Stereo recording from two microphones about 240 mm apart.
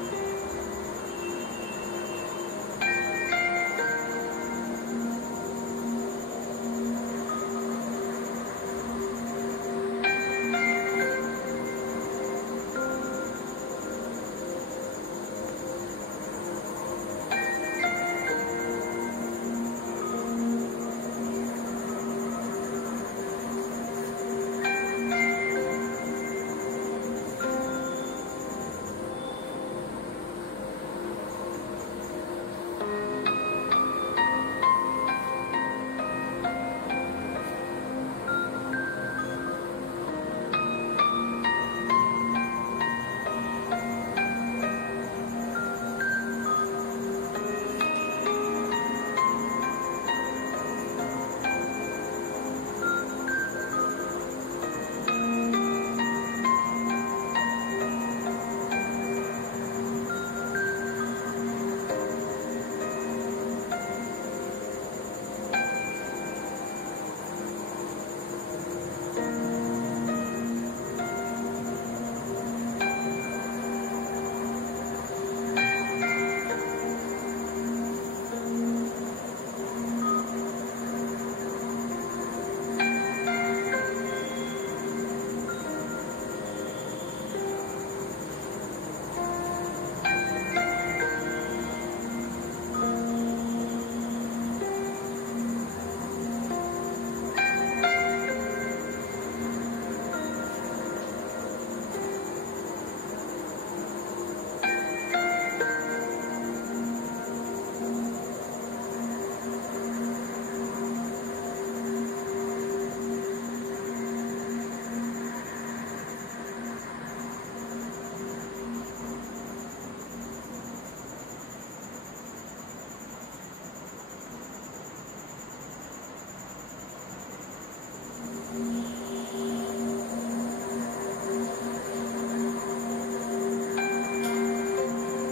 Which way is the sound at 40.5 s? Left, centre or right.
Left.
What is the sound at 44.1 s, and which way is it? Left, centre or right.
Music, left.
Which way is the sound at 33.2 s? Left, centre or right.
Left.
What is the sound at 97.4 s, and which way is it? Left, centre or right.
Music, left.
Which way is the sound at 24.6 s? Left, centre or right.
Left.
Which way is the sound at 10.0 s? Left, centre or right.
Left.